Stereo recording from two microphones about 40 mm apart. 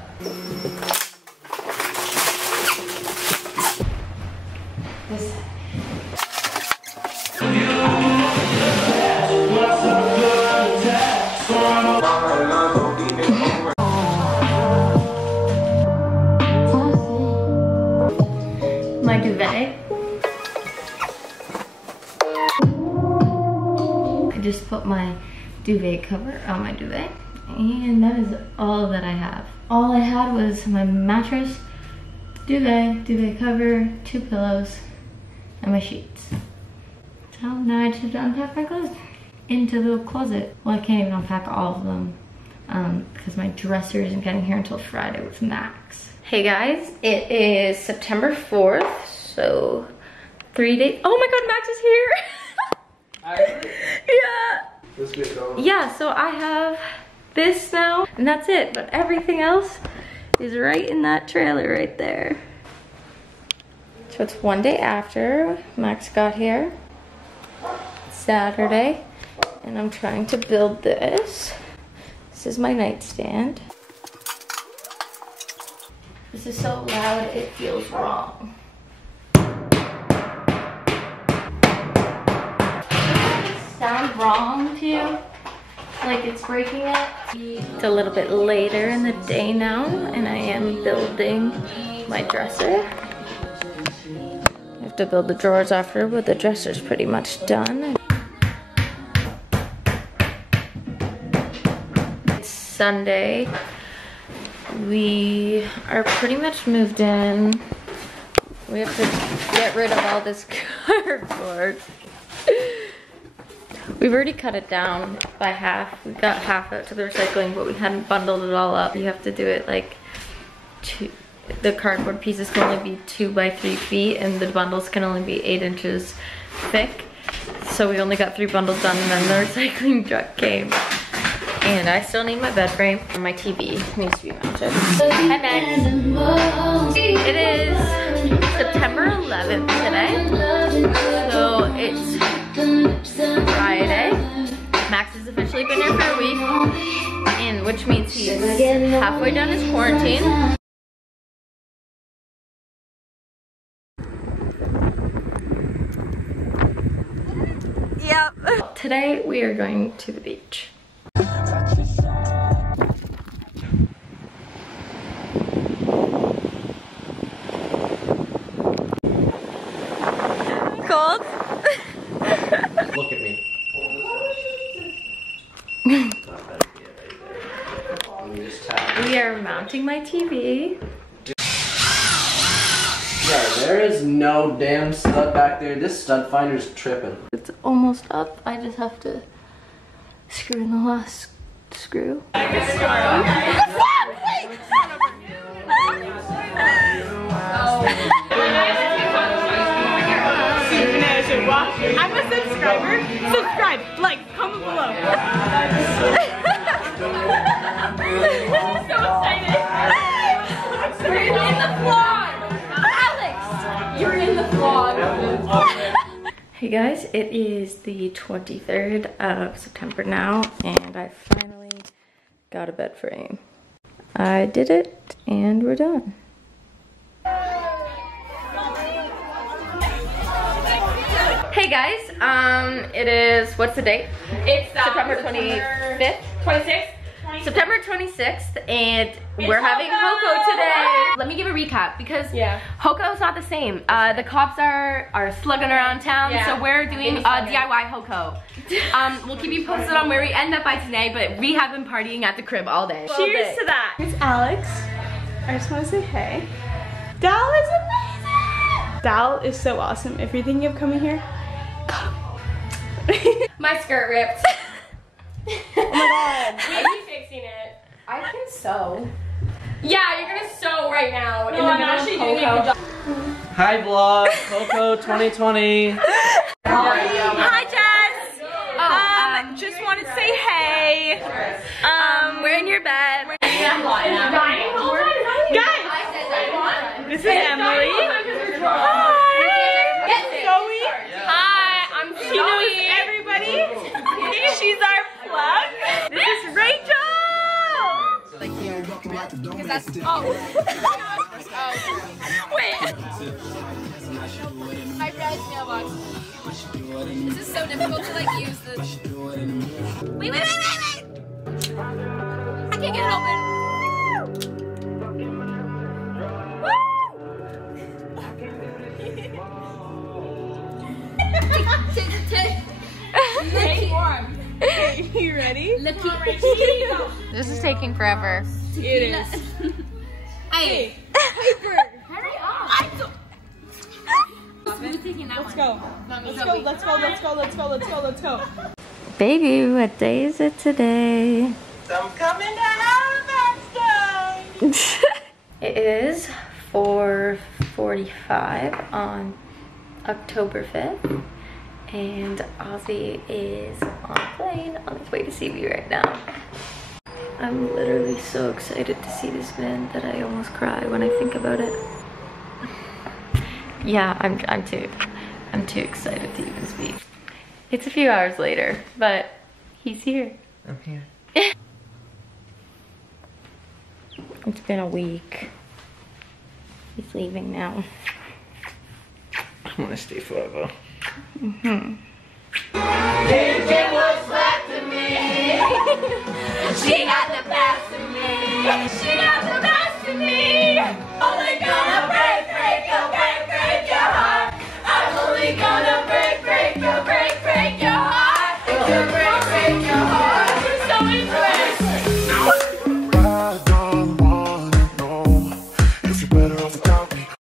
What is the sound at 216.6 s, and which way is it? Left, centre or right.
A woman's voice, centre.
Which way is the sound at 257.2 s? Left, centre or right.
Centre.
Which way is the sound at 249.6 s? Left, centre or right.
Centre.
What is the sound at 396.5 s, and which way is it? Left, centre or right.
Music, centre.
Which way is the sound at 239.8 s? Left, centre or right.
Centre.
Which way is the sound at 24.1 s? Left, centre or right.
Centre.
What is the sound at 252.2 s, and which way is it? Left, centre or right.
A woman's voice, left.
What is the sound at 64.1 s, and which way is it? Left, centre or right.
Speech, centre.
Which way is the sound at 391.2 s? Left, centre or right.
Centre.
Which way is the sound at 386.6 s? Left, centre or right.
Centre.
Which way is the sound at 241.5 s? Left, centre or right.
Left.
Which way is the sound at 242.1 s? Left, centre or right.
Centre.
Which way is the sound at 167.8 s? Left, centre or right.
Centre.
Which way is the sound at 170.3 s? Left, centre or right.
Centre.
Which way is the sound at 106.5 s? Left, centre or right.
Centre.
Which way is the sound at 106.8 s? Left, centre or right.
Left.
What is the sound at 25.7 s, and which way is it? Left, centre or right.
A woman's voice, left.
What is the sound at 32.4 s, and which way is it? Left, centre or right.
A woman's voice, centre.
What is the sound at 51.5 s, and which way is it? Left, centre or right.
A woman's voice, left.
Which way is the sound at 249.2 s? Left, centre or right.
Centre.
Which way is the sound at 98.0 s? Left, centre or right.
Centre.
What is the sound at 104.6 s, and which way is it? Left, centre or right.
A woman's voice, centre.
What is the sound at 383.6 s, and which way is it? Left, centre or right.
Music, centre.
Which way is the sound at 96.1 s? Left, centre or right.
Centre.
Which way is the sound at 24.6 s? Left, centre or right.
Centre.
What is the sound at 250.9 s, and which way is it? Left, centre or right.
A woman's voice, centre.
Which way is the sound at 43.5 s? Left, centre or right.
Left.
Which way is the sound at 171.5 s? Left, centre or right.
Centre.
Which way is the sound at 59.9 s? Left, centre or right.
Centre.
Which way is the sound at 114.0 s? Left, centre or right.
Right.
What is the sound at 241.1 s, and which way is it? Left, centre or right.
Music, left.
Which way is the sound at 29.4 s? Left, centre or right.
Centre.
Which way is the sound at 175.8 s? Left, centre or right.
Centre.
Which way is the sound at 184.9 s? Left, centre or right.
Centre.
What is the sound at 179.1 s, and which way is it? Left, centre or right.
Dishes, centre.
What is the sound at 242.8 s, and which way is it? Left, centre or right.
A woman's voice, centre.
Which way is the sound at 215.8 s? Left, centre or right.
Centre.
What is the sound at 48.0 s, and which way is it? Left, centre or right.
Speech, centre.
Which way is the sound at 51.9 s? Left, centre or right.
Centre.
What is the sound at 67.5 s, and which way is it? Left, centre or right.
Bow-wow, right.